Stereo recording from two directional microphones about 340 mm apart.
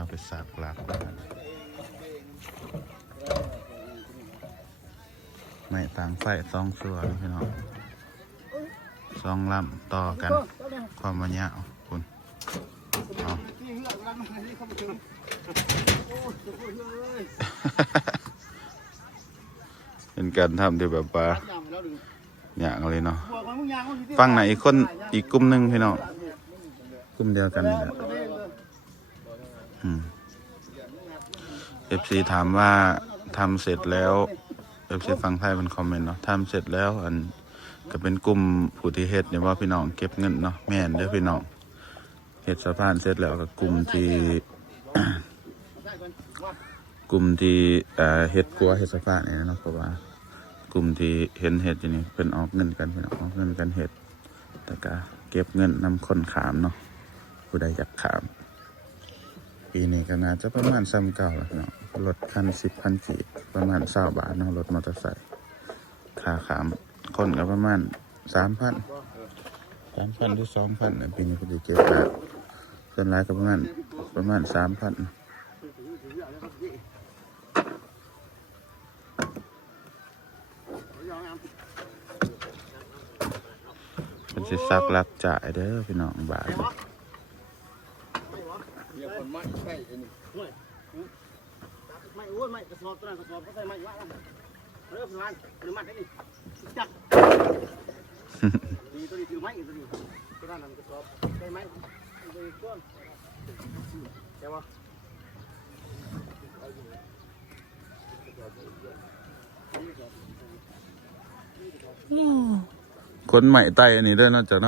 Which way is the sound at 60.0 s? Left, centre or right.
Right.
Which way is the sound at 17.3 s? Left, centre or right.
Centre.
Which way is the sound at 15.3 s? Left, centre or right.
Left.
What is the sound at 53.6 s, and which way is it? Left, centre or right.
Speech, centre.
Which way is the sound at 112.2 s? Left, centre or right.
Right.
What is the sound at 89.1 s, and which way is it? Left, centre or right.
Vehicle, centre.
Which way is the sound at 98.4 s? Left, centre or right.
Centre.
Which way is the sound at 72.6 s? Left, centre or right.
Centre.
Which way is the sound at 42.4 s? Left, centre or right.
Centre.